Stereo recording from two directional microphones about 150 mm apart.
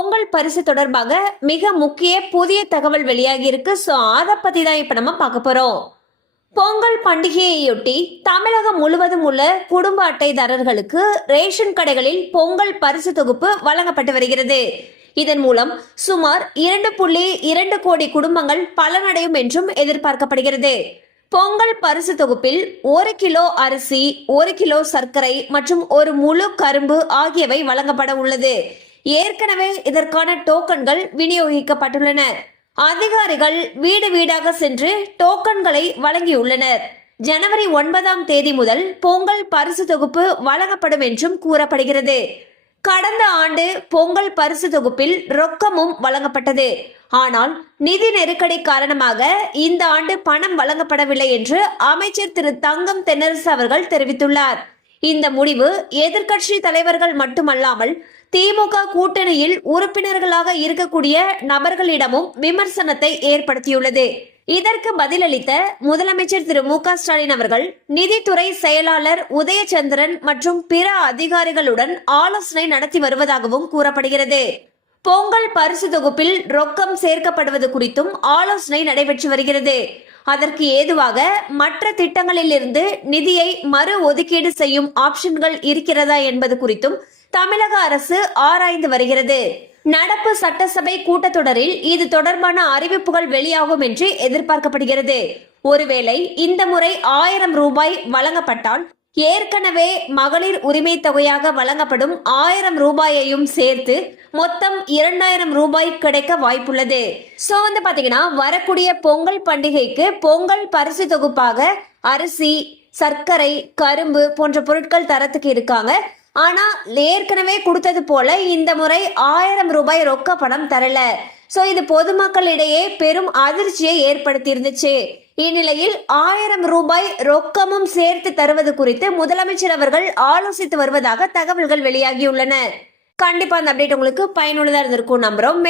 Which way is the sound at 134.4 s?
40° left (ahead or behind).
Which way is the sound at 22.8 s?
25° left (ahead or behind).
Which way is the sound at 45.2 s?
25° left (ahead or behind).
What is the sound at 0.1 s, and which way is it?
A woman's voice, 35° left (ahead or behind).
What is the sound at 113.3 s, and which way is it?
A woman's voice, 25° left (ahead or behind).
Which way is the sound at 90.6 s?
25° left (ahead or behind).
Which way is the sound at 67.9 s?
30° left (ahead or behind).